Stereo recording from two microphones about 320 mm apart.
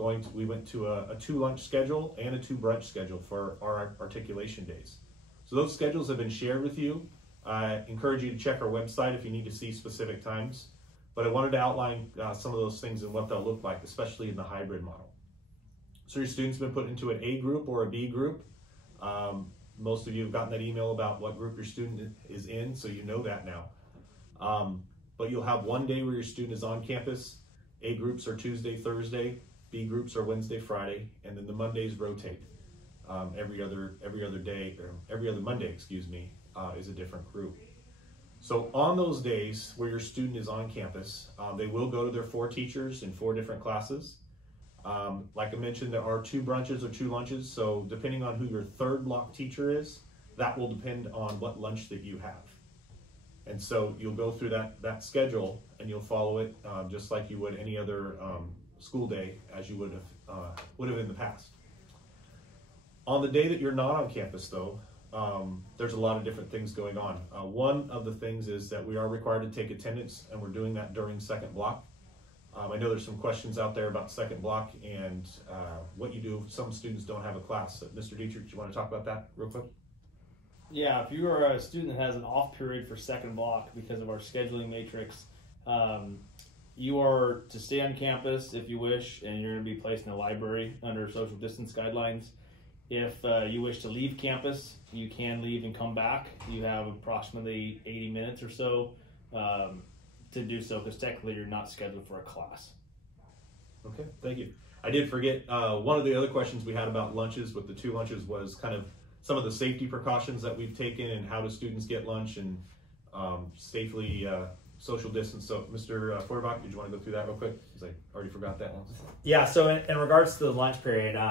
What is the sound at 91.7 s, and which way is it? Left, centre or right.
Speech, centre.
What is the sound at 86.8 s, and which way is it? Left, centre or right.
Speech, centre.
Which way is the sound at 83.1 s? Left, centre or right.
Centre.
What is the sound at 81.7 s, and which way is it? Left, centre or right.
Speech, centre.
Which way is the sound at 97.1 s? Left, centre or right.
Centre.